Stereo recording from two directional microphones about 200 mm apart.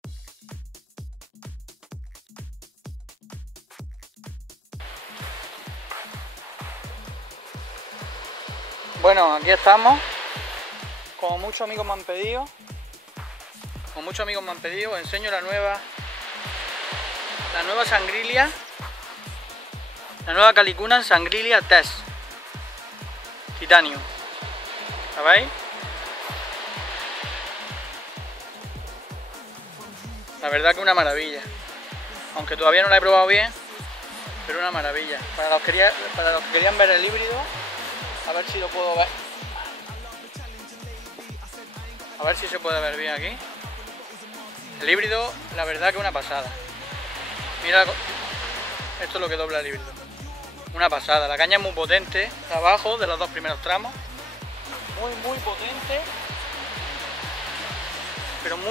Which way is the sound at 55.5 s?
25° left (ahead or behind).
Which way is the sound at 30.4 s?
5° left (ahead or behind).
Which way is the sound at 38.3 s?
20° left (ahead or behind).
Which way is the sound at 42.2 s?
15° left (ahead or behind).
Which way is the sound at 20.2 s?
5° left (ahead or behind).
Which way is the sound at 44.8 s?
Centre (ahead or behind).